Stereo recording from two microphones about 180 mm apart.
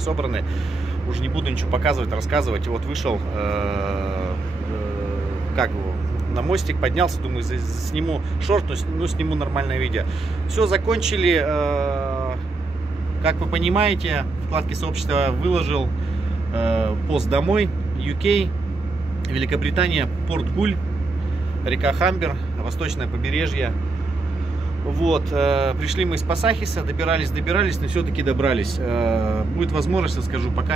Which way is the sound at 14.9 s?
5° right (ahead or behind).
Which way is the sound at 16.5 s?
35° right (ahead or behind).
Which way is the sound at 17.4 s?
Centre (ahead or behind).